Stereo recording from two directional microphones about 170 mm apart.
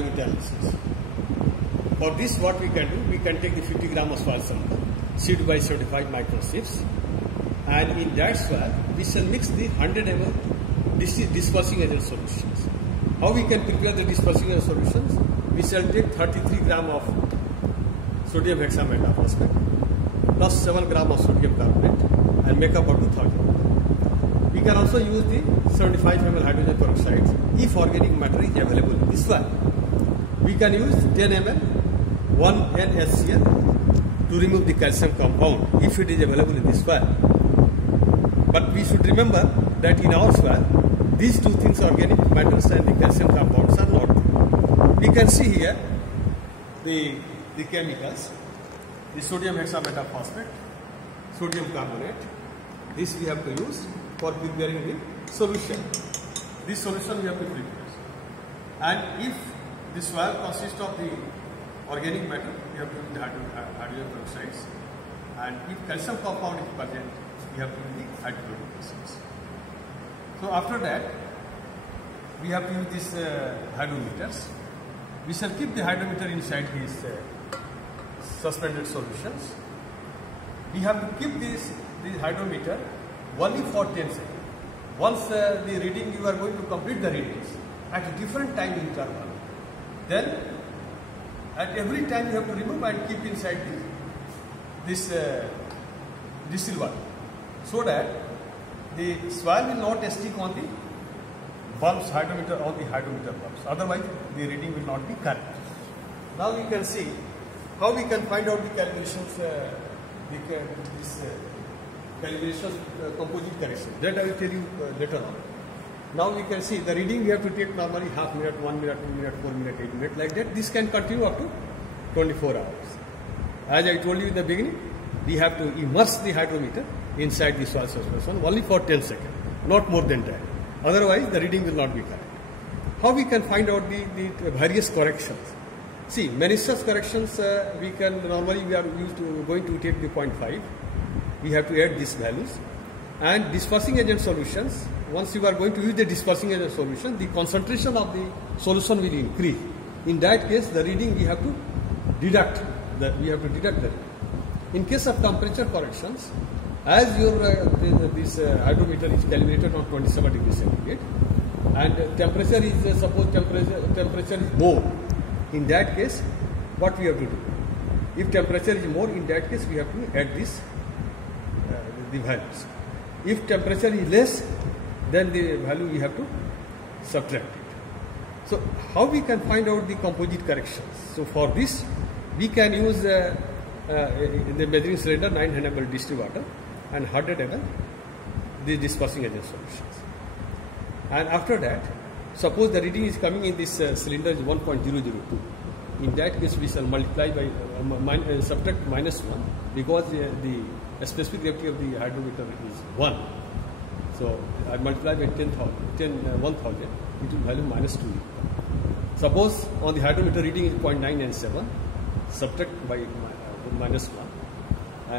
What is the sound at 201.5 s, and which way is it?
Speech, 60° left (ahead or behind).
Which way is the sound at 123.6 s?
65° left (ahead or behind).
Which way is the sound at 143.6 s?
60° left (ahead or behind).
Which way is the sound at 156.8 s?
60° left (ahead or behind).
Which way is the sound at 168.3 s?
60° left (ahead or behind).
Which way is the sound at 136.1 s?
60° left (ahead or behind).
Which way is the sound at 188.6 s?
55° left (ahead or behind).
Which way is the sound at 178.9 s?
55° left (ahead or behind).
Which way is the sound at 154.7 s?
55° left (ahead or behind).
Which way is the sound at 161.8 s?
60° left (ahead or behind).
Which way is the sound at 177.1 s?
65° left (ahead or behind).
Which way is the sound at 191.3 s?
60° left (ahead or behind).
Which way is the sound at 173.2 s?
55° left (ahead or behind).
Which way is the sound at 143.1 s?
65° left (ahead or behind).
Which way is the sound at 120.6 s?
65° left (ahead or behind).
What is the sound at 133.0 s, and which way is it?
Speech, 60° left (ahead or behind).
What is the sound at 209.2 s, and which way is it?
Speech, 60° left (ahead or behind).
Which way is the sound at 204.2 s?
60° left (ahead or behind).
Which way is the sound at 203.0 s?
60° left (ahead or behind).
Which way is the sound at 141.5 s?
60° left (ahead or behind).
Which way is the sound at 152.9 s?
60° left (ahead or behind).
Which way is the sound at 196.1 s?
60° left (ahead or behind).